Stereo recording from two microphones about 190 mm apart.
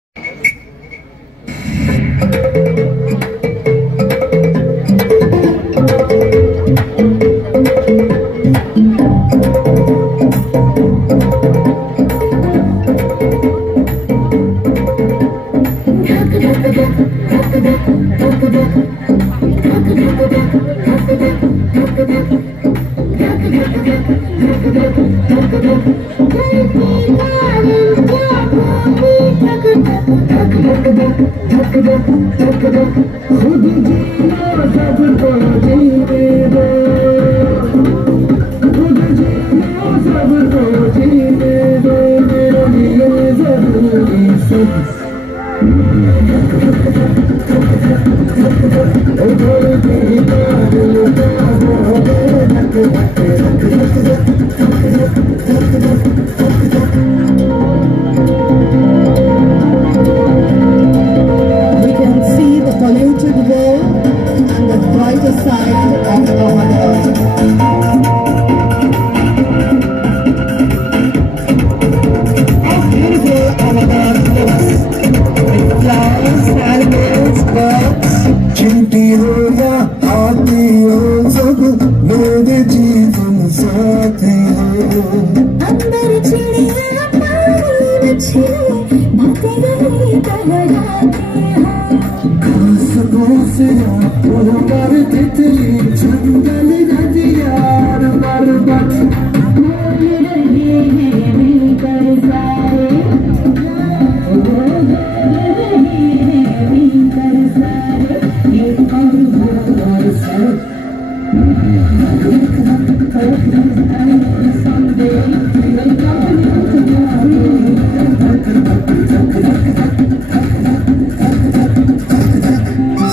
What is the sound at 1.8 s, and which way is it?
Music, 40° right (ahead or behind).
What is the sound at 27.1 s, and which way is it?
Music, 65° right (ahead or behind).